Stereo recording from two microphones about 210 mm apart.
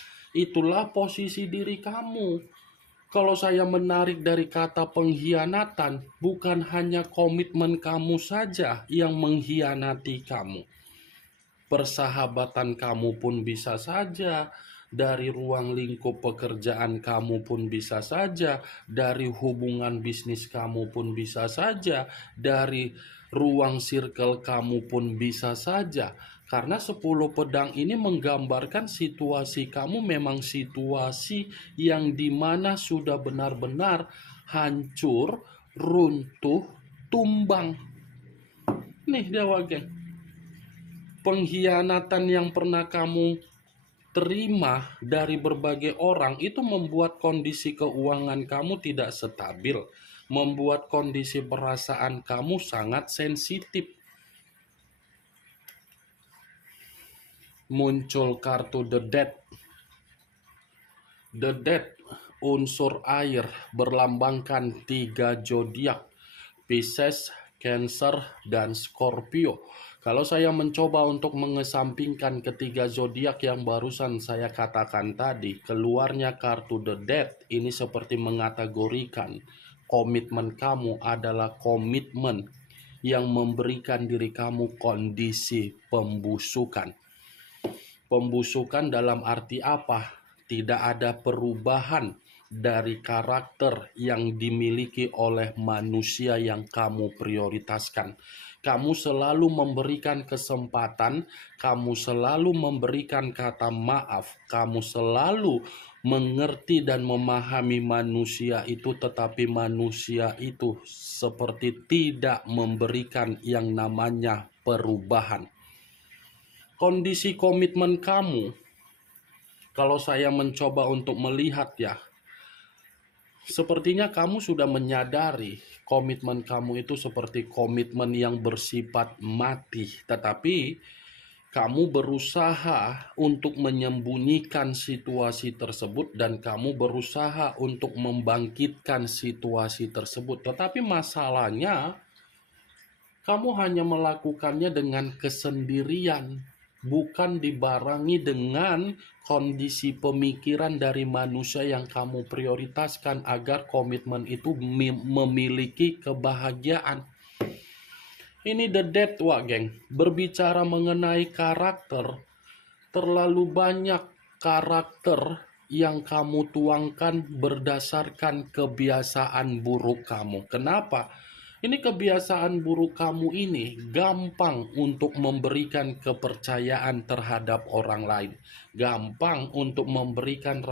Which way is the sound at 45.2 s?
40° left (ahead or behind).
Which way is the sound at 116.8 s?
40° left (ahead or behind).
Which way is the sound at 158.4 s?
40° left (ahead or behind).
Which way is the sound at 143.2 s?
40° left (ahead or behind).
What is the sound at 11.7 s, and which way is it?
Speech, 45° left (ahead or behind).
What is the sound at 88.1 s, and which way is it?
Speech, 45° left (ahead or behind).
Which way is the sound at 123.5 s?
45° left (ahead or behind).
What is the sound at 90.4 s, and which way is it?
Speech, 45° left (ahead or behind).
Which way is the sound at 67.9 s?
40° left (ahead or behind).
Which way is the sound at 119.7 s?
35° left (ahead or behind).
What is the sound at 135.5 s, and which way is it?
Speech, 40° left (ahead or behind).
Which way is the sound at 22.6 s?
40° left (ahead or behind).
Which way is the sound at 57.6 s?
55° left (ahead or behind).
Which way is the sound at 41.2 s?
40° left (ahead or behind).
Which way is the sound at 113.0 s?
50° left (ahead or behind).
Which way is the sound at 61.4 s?
40° left (ahead or behind).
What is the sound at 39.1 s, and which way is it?
Speech, 45° left (ahead or behind).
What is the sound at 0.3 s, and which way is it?
Speech, 40° left (ahead or behind).